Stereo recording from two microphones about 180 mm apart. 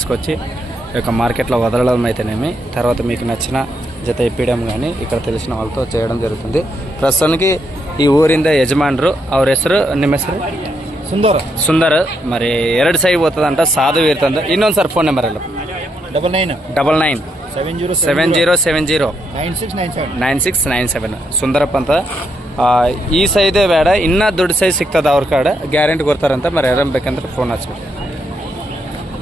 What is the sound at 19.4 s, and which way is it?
Speech, 35° right (ahead or behind).